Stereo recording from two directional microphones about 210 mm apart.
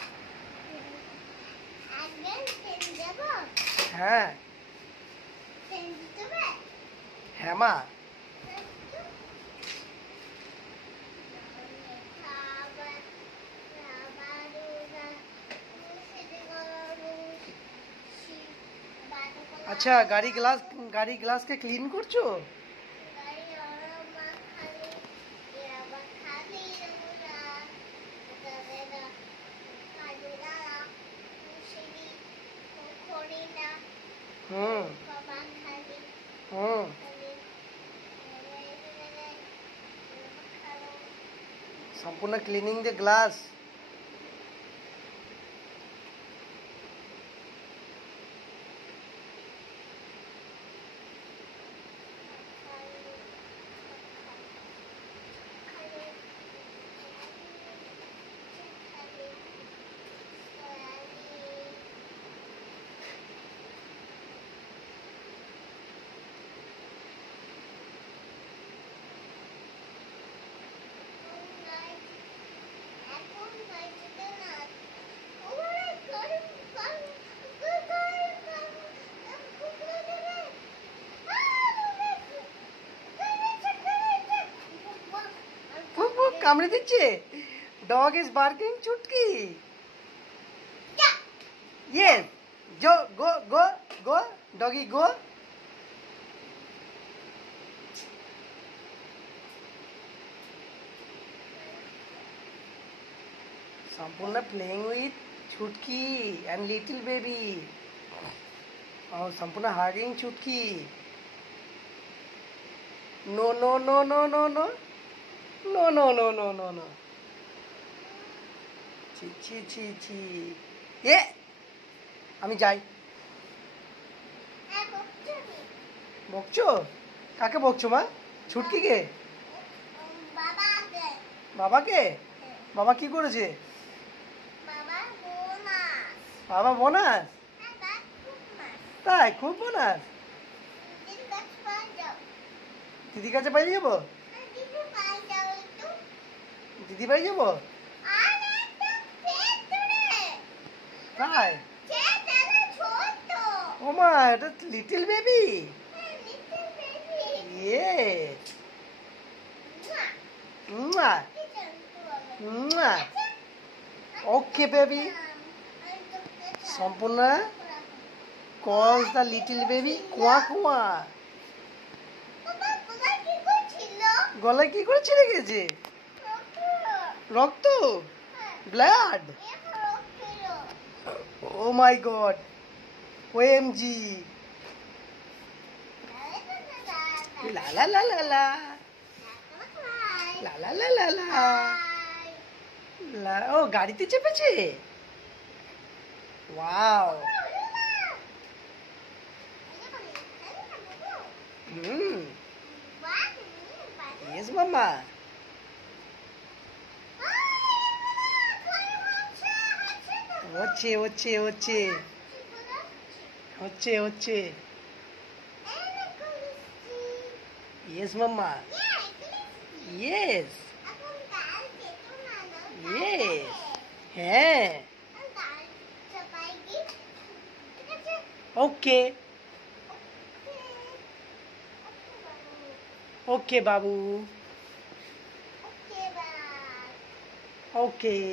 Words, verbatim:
হ্যাঁ হ্যাঁ মা अच्छा गाड़ी ग्लास गाड़ी ग्लास के क्लीन करछो हम्म हम्म संपूर्ण क्लीनिंग द ग्लास कामड़े दीजिए डॉग इज बार्किंग चुटकी ये जो गो गो गो डॉगी गो संपूर्ण प्लेइंग विथ चुटकी एंड लिटिल बेबी और संपूर्ण हगिंग चुटकी no no no no no no No, no, no, no, no, no. Chi, chi, chi, chi. Yeah. আমি যাই। বকছো? কাকে বকছো মা? ছুটকিকে? বাবাকে। বাবাকে? বাবা কি করেছে? বাবা বোনাস। বাবা বোনাস? তাই খুব বোনাস। দিদির কাছে পাই যাও। দিদির কাছে পাই যাবো? दीदी भाई जाबो काय ओ मा এটা লিটল বেবি লিটল বেবি ये মুয়া মুয়া ओके बेबी संपूर्ण calls the little baby কোয়া কোয়া বাবা কি করছিল গলা কি করছিল গেছে रक्त blood oh my God OMG La La La La La La La La La La O गाड़ीते চেপেছে wow hmm yes मम्मा হচ্ছে হচ্ছে হচ্ছে হচ্ছে হচ্ছে यस मम्मा यस यस है ओके ओके बाबू ओके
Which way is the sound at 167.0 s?
15° left (ahead or behind).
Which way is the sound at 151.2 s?
5° left (ahead or behind).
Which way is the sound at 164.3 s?
15° left (ahead or behind).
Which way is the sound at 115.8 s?
20° left (ahead or behind).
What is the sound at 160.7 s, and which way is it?
Speech, 15° left (ahead or behind).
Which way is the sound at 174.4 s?
15° left (ahead or behind).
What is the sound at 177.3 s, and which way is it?
A child's voice, 20° left (ahead or behind).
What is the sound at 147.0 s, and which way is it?
Speech, 15° left (ahead or behind).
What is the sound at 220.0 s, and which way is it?
Speech, centre (ahead or behind).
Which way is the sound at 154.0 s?
15° left (ahead or behind).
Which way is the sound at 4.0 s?
10° left (ahead or behind).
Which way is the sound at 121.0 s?
15° left (ahead or behind).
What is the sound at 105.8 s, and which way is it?
Speech, 10° left (ahead or behind).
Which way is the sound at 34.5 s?
15° left (ahead or behind).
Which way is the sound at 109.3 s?
10° left (ahead or behind).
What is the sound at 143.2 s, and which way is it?
Speech, 10° left (ahead or behind).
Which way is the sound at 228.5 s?
5° left (ahead or behind).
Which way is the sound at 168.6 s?
15° left (ahead or behind).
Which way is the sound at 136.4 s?
10° left (ahead or behind).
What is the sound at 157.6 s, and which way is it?
Speech, 15° left (ahead or behind).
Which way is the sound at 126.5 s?
10° left (ahead or behind).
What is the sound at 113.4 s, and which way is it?
Speech, 15° left (ahead or behind).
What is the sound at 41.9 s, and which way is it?
A man's voice, 20° left (ahead or behind).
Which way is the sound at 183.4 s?
15° left (ahead or behind).